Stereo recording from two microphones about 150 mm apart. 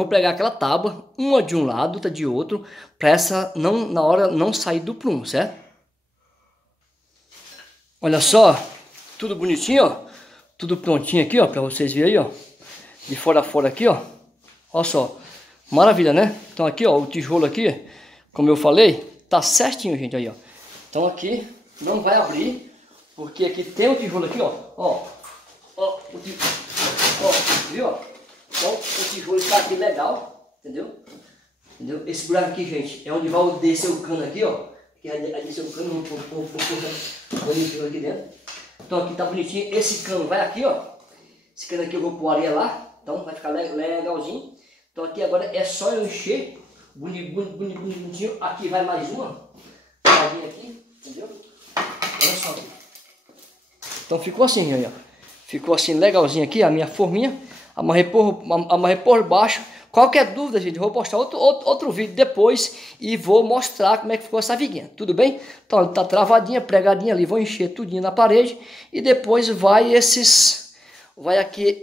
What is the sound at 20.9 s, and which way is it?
Speech, 55° right (ahead or behind).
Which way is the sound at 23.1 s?
30° right (ahead or behind).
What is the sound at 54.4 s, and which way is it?
Speech, 25° right (ahead or behind).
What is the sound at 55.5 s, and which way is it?
Speech, centre (ahead or behind).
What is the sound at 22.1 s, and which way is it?
Speech, 80° right.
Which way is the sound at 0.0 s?
Centre (ahead or behind).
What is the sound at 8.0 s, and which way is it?
Speech, centre (ahead or behind).